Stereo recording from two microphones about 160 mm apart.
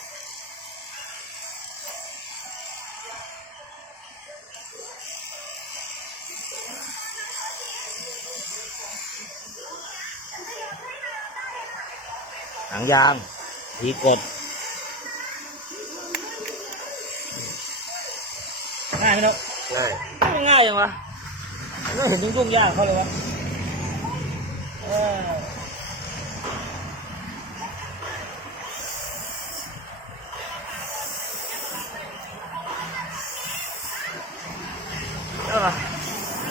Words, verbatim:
หนังยางทีกดง่ายไหมลูกง่ายไม่ง่ายยังวะไม่เห็นยุ่งยากเขาเลยวะเออเออ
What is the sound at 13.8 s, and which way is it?
Speech, 45° left (ahead or behind).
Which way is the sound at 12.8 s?
25° left (ahead or behind).